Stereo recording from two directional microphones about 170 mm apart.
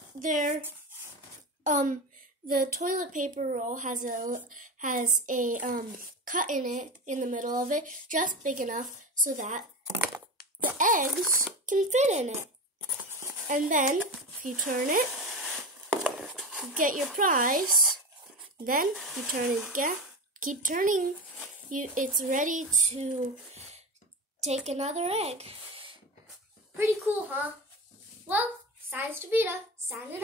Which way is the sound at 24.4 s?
40° right (ahead or behind).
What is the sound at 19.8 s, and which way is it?
Speech, 50° right (ahead or behind).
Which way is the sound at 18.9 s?
Centre (ahead or behind).